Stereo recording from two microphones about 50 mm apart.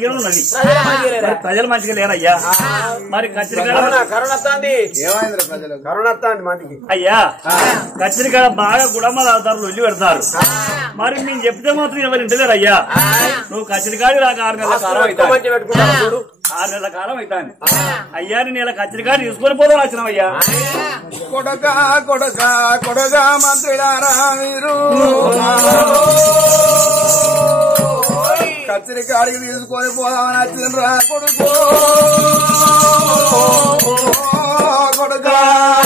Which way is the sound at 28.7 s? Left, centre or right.
Left.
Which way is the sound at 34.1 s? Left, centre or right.
Left.